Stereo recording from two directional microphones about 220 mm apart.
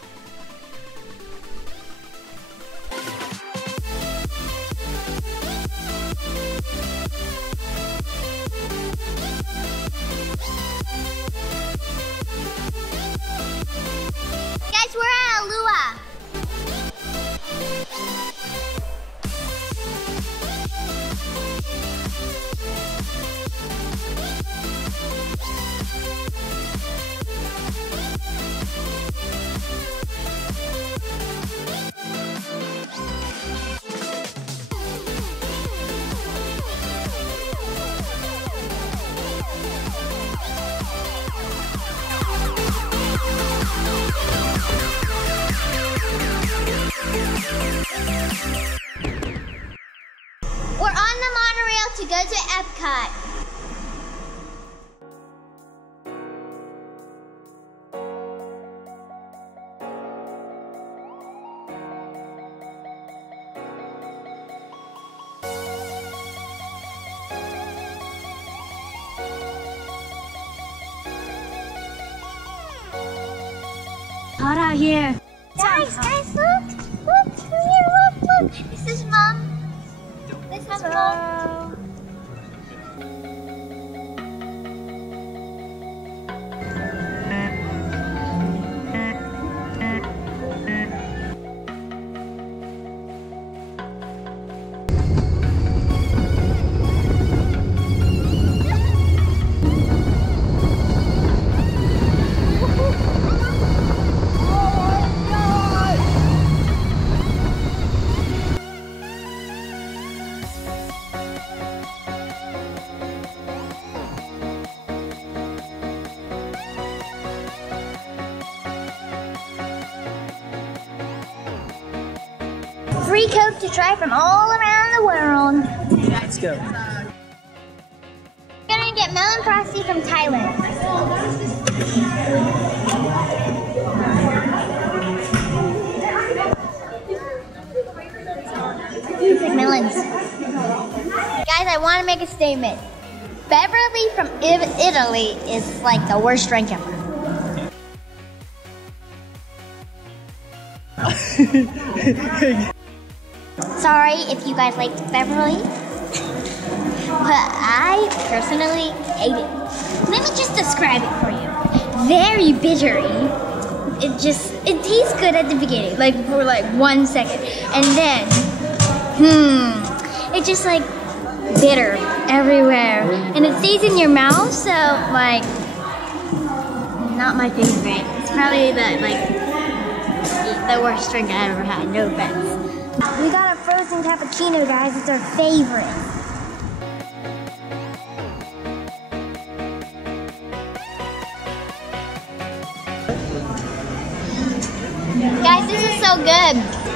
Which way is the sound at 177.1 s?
Centre (ahead or behind).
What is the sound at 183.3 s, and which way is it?
Speech, 25° right (ahead or behind).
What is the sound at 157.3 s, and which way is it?
A woman's voice, centre (ahead or behind).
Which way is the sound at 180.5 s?
Centre (ahead or behind).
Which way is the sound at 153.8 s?
Centre (ahead or behind).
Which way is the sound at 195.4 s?
Centre (ahead or behind).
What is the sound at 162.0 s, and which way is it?
A woman's voice, centre (ahead or behind).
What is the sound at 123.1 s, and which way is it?
Speech, centre (ahead or behind).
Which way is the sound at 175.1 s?
Centre (ahead or behind).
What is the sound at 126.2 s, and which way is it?
Music, 5° left (ahead or behind).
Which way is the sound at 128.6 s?
Centre (ahead or behind).